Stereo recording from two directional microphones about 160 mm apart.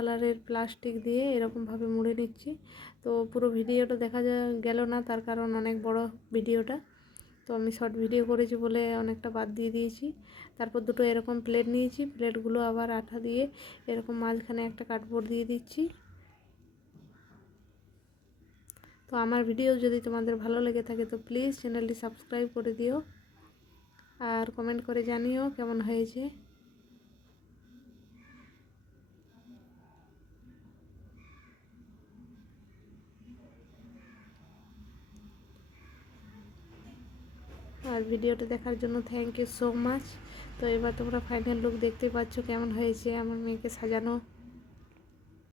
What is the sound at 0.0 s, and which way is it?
A woman's voice, 30° left (ahead or behind).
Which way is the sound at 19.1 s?
30° left (ahead or behind).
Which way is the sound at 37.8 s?
30° left (ahead or behind).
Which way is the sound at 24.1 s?
30° left (ahead or behind).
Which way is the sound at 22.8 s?
30° left (ahead or behind).